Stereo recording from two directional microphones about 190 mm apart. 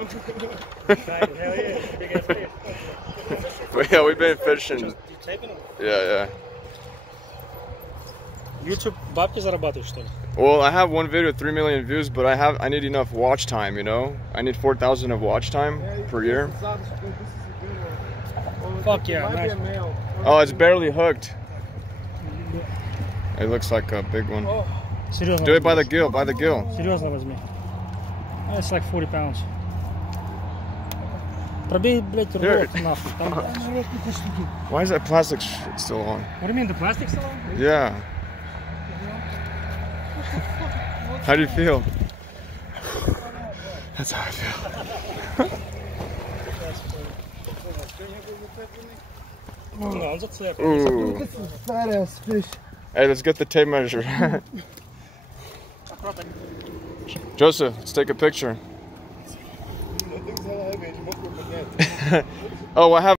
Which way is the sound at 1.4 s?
45° right (ahead or behind).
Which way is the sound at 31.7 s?
50° left (ahead or behind).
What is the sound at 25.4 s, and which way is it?
Speech, centre (ahead or behind).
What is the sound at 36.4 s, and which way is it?
Speech, 50° right (ahead or behind).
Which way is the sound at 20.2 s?
Centre (ahead or behind).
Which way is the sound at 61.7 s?
Centre (ahead or behind).